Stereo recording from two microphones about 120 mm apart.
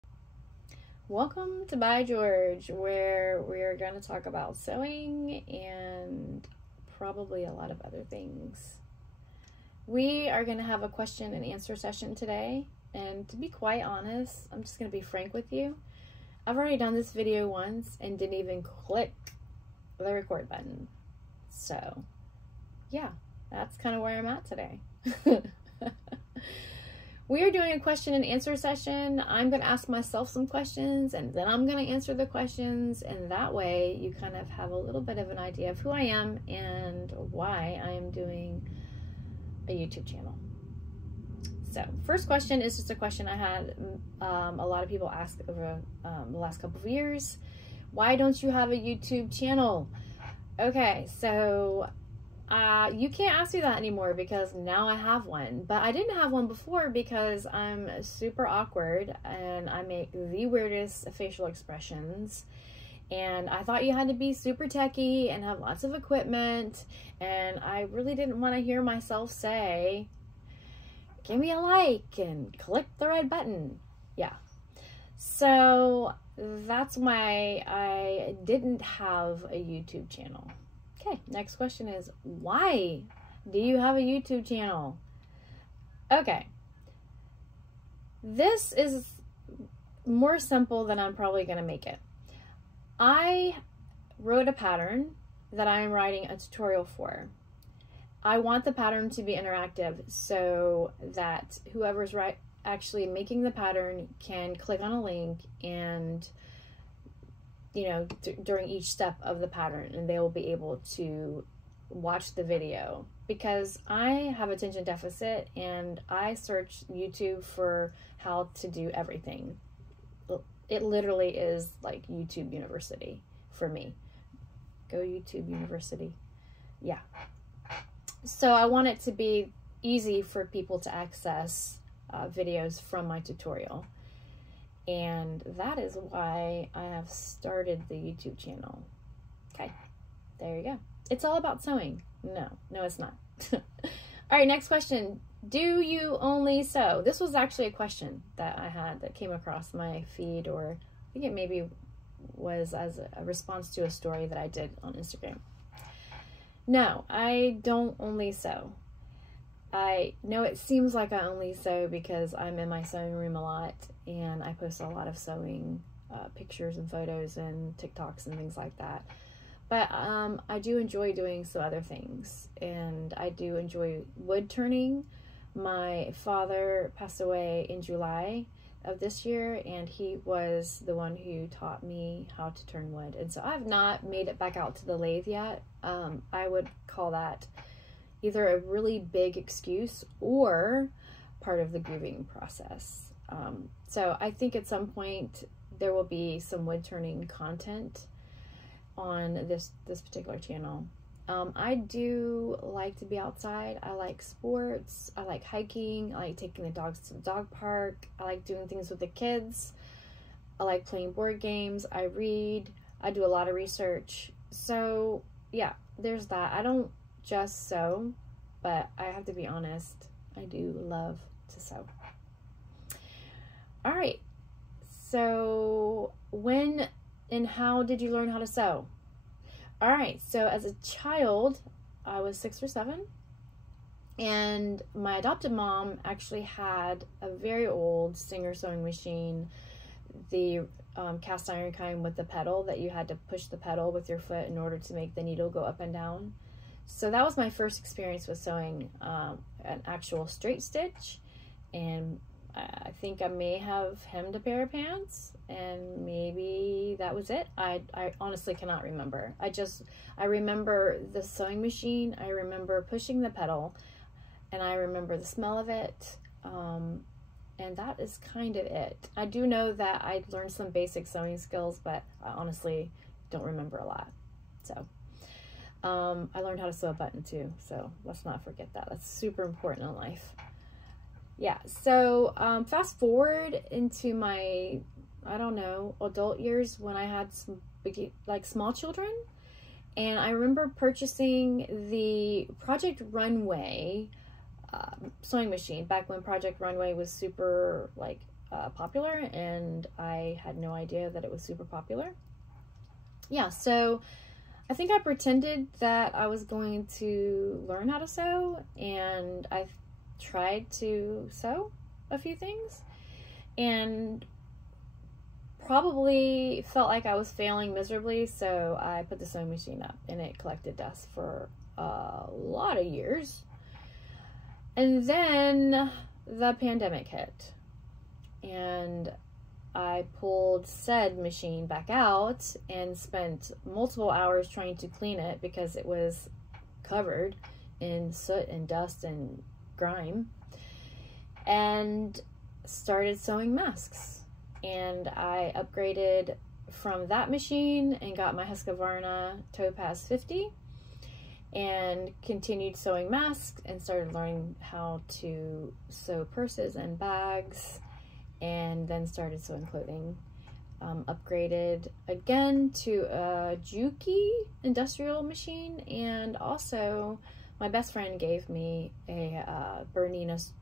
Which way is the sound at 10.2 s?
85° right.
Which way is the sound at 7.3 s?
65° right (ahead or behind).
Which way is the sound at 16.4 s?
65° right (ahead or behind).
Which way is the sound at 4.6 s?
90° right.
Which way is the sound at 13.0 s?
75° right (ahead or behind).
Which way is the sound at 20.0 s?
70° right (ahead or behind).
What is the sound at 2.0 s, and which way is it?
A woman's voice, 75° right (ahead or behind).